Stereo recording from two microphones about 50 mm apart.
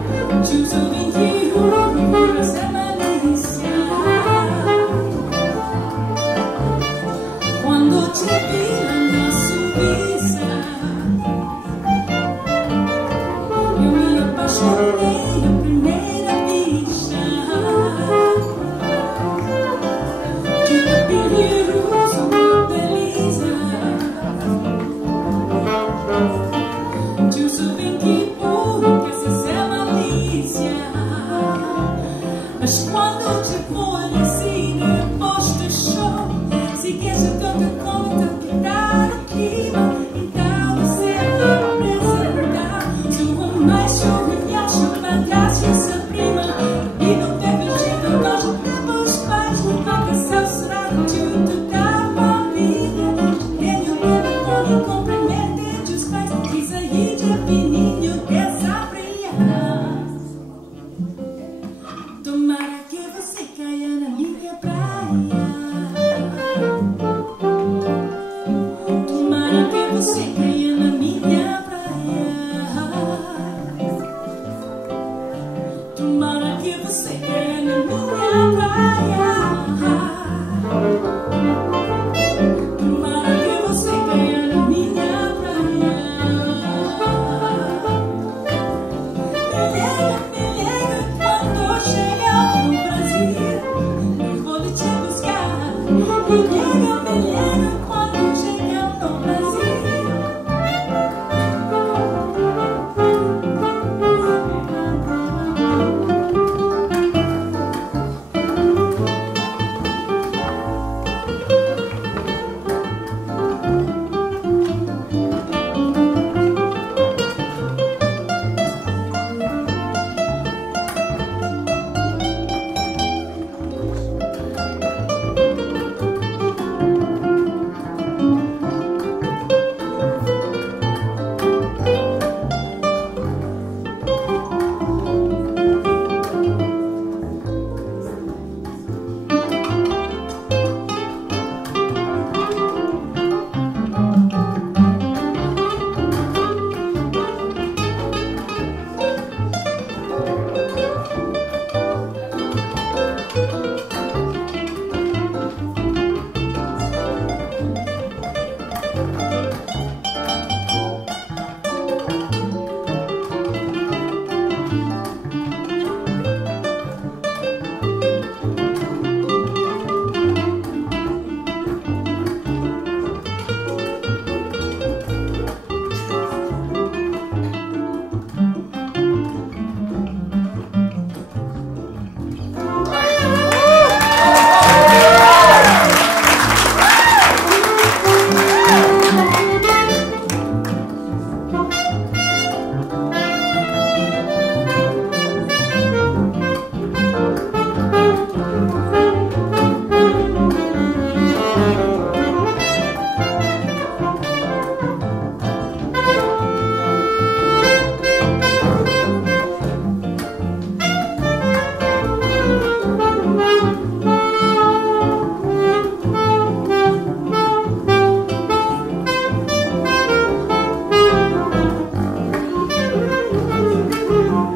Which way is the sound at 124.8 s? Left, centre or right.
Right.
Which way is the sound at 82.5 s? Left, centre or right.
Right.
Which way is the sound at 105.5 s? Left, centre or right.
Right.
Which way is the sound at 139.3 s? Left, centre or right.
Right.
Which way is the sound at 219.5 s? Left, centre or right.
Right.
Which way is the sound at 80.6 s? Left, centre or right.
Centre.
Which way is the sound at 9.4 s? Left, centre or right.
Right.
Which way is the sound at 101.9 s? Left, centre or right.
Right.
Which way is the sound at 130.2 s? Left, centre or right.
Right.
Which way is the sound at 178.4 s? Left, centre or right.
Centre.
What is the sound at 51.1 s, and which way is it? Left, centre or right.
Music, right.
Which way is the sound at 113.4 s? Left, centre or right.
Centre.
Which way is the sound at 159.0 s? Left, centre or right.
Right.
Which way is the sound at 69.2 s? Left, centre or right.
Right.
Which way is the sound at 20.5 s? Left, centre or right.
Right.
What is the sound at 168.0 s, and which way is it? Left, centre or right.
Music, right.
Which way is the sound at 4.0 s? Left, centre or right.
Right.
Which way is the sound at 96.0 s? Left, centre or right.
Right.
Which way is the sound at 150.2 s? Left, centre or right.
Right.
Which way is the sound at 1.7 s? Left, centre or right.
Right.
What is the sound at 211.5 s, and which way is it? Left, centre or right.
Music, right.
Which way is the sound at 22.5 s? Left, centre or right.
Right.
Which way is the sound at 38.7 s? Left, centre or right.
Right.